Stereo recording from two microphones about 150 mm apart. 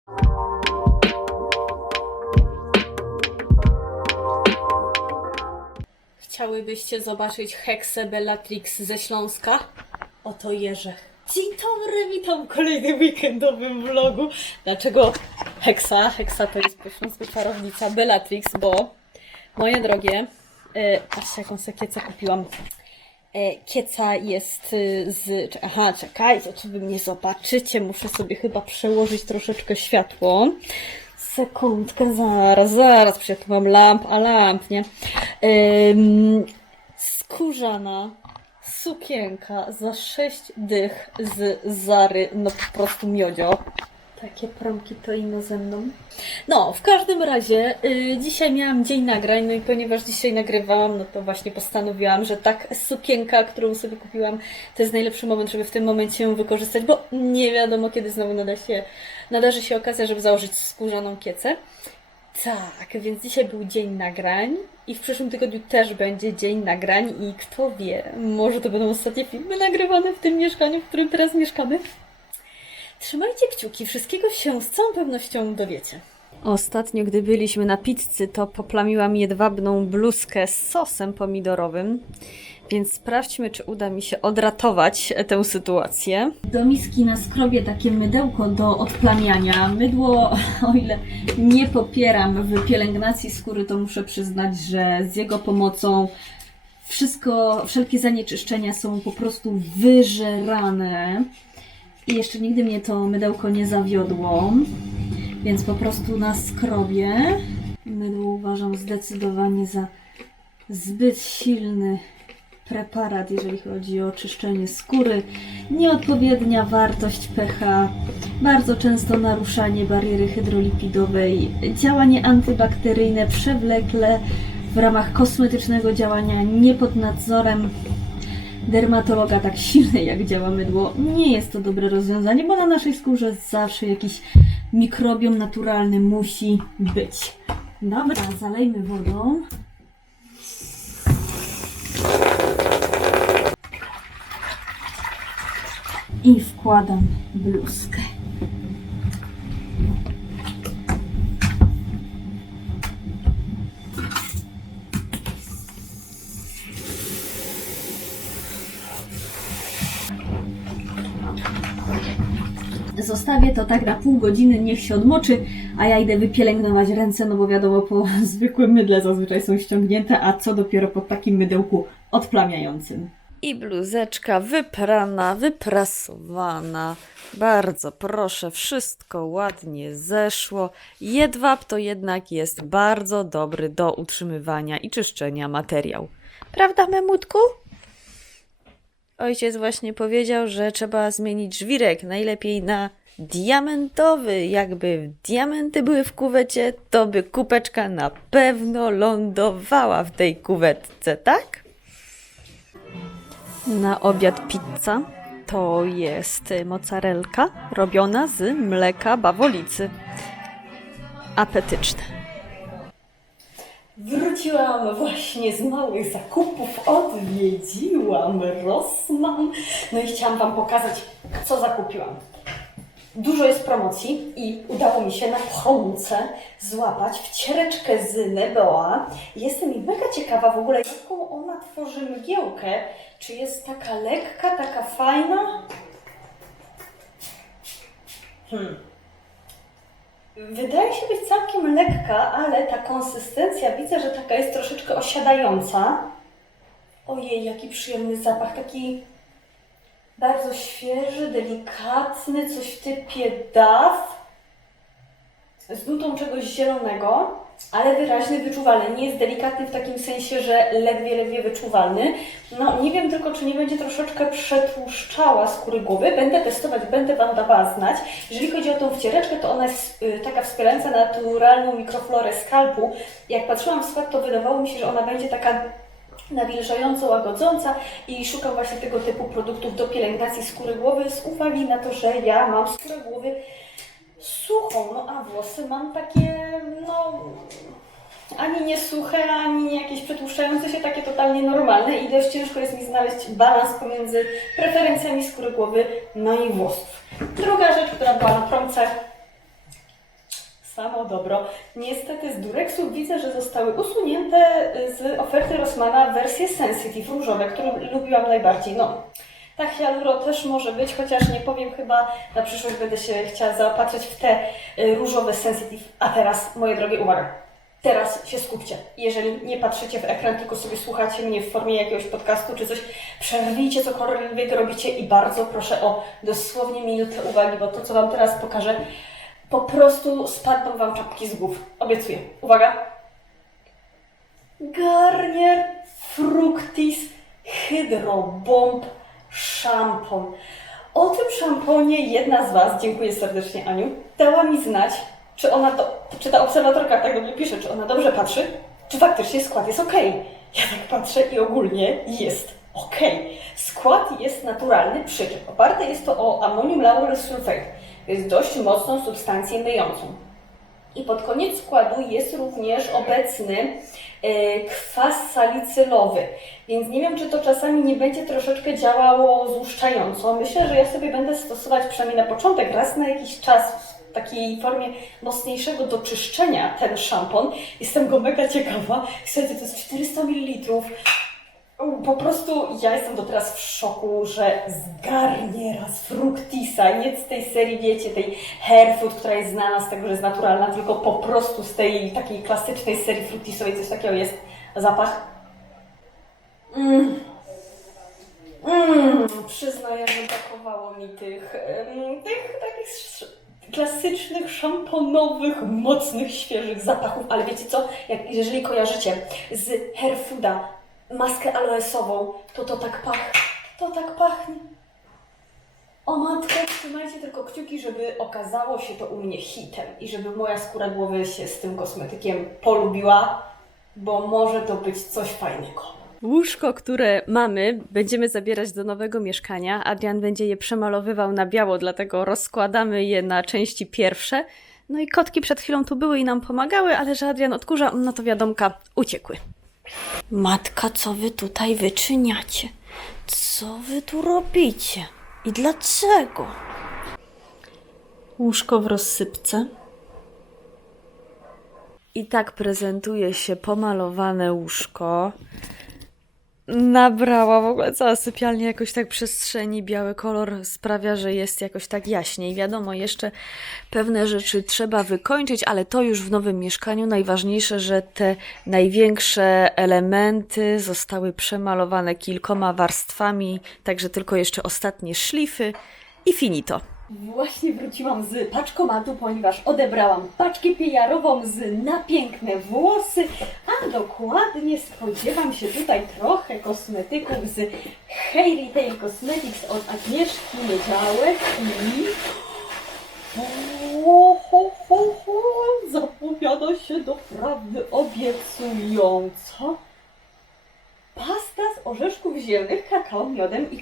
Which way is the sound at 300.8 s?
35° left (ahead or behind).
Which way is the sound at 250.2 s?
40° left (ahead or behind).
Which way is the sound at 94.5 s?
15° left (ahead or behind).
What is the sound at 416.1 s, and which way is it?
Speech, 40° left (ahead or behind).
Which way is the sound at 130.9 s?
30° left (ahead or behind).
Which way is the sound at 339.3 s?
40° left (ahead or behind).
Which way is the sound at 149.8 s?
35° left (ahead or behind).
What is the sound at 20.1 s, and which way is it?
Speech, 45° left (ahead or behind).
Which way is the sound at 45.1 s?
30° left (ahead or behind).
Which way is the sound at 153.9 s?
40° left (ahead or behind).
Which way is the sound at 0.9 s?
Centre (ahead or behind).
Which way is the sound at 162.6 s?
40° left (ahead or behind).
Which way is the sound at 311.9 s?
40° left (ahead or behind).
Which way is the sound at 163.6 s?
35° left (ahead or behind).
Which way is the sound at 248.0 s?
40° left (ahead or behind).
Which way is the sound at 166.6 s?
40° left (ahead or behind).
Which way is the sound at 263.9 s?
40° left (ahead or behind).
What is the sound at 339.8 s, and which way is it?
A woman's voice, 35° left (ahead or behind).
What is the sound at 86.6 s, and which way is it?
A woman's voice, 45° left (ahead or behind).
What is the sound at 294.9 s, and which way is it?
A woman's voice, 40° left (ahead or behind).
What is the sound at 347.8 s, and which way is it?
A woman's voice, 45° left (ahead or behind).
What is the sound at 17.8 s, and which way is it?
Speech, 45° left (ahead or behind).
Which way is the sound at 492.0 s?
30° left (ahead or behind).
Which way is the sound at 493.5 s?
30° left (ahead or behind).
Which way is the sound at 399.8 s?
45° left (ahead or behind).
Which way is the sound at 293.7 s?
25° left (ahead or behind).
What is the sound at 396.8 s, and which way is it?
A woman's voice, 40° left (ahead or behind).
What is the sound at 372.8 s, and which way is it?
A woman's voice, 35° left (ahead or behind).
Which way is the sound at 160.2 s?
35° left (ahead or behind).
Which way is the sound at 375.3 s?
35° left (ahead or behind).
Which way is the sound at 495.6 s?
35° left (ahead or behind).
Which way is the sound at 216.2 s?
35° left (ahead or behind).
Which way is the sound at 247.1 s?
40° left (ahead or behind).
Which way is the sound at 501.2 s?
35° left (ahead or behind).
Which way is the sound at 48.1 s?
35° left (ahead or behind).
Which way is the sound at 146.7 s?
25° left (ahead or behind).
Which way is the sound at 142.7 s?
35° left (ahead or behind).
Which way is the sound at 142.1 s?
35° left (ahead or behind).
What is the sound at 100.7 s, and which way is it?
Speech, 25° left (ahead or behind).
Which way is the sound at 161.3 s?
35° left (ahead or behind).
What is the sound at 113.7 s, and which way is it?
A woman's voice, 45° left (ahead or behind).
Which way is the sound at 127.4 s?
30° left (ahead or behind).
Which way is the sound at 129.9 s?
20° left (ahead or behind).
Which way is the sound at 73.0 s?
35° left (ahead or behind).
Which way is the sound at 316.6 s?
40° left (ahead or behind).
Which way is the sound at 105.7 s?
40° left (ahead or behind).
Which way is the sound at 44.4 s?
40° left (ahead or behind).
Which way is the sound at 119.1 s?
45° left (ahead or behind).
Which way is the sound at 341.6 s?
40° left (ahead or behind).